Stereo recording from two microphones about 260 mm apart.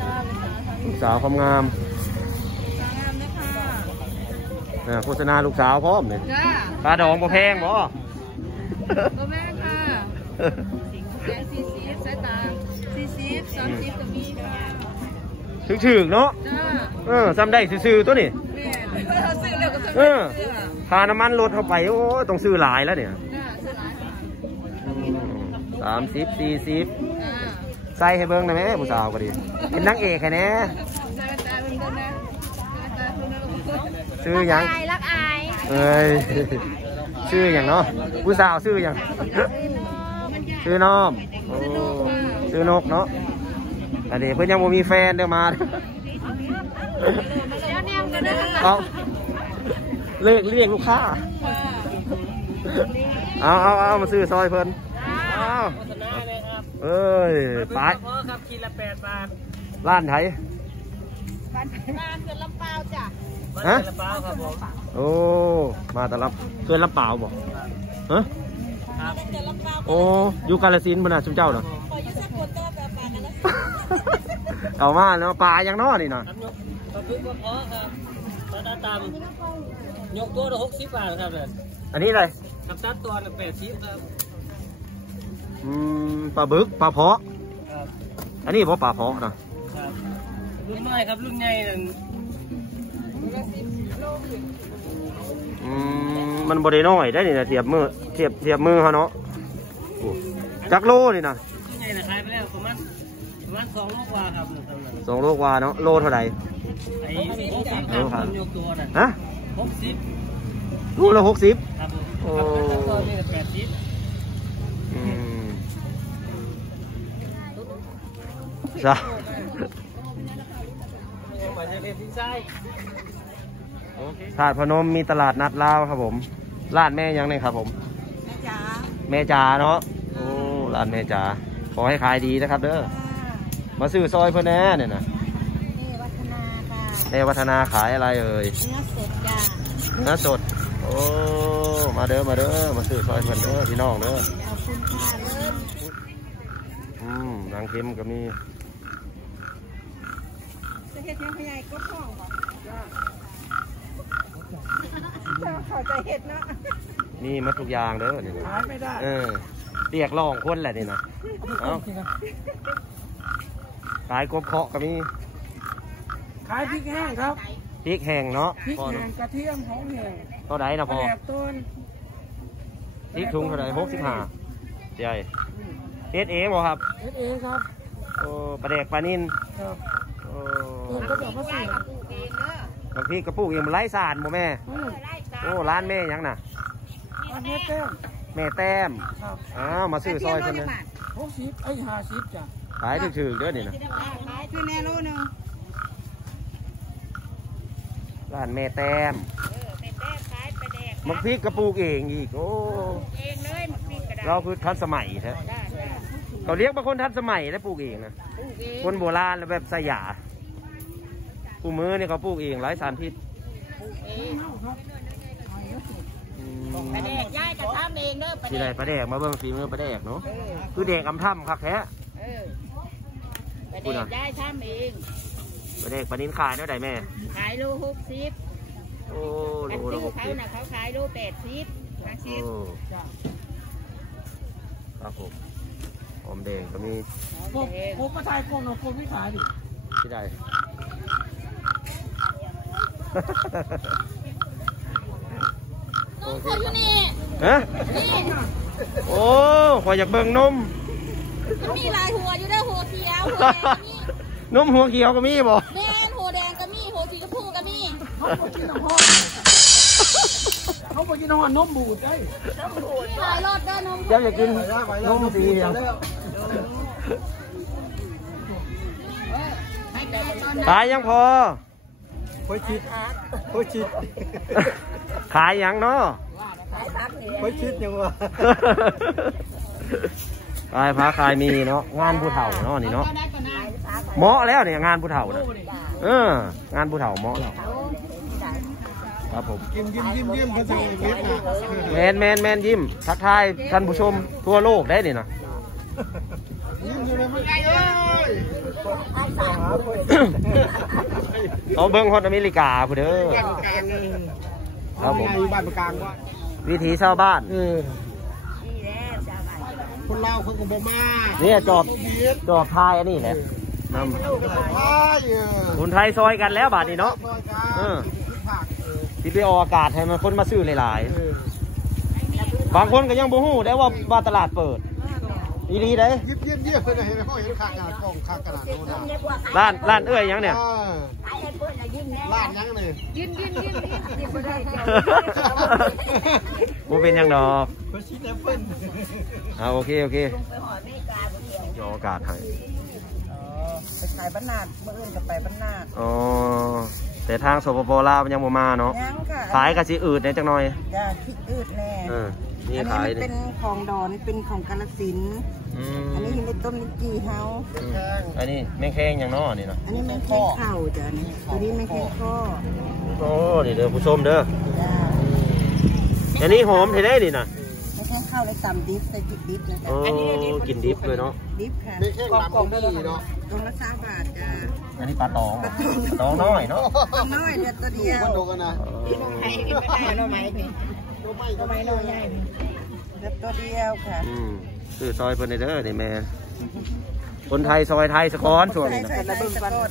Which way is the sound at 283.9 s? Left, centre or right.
Centre.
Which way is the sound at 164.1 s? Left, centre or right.
Centre.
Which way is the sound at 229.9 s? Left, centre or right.
Right.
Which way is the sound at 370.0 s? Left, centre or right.
Left.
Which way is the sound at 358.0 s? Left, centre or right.
Centre.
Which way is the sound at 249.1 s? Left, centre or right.
Centre.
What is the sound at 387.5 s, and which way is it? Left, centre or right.
Speech, centre.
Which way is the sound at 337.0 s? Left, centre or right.
Centre.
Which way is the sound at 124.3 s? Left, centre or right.
Centre.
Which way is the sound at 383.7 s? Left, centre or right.
Centre.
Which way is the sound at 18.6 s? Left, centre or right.
Right.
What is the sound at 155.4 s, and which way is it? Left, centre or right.
Speech, right.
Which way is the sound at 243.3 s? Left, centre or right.
Centre.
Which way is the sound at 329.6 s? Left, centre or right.
Centre.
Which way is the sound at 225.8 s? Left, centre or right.
Centre.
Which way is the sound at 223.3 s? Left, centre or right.
Right.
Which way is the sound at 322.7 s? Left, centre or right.
Centre.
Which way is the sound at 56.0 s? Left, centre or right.
Centre.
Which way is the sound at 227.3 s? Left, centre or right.
Right.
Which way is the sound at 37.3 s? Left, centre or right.
Centre.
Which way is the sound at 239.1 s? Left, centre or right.
Centre.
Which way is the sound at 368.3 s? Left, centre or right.
Centre.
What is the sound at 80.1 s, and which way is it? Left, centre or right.
Speech, centre.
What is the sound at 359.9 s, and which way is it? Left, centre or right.
Speech, centre.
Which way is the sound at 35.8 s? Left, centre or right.
Centre.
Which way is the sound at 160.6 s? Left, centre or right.
Centre.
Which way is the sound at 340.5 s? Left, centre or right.
Left.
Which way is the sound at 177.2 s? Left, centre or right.
Centre.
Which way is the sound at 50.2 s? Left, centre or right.
Centre.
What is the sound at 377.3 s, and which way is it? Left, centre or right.
Speech, right.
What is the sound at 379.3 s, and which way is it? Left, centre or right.
Speech, left.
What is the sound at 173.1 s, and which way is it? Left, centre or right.
A man's voice, centre.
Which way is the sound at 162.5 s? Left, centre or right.
Right.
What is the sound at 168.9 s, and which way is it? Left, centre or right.
Speech, right.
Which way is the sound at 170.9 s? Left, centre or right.
Right.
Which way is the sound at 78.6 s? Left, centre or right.
Centre.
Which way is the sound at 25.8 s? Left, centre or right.
Centre.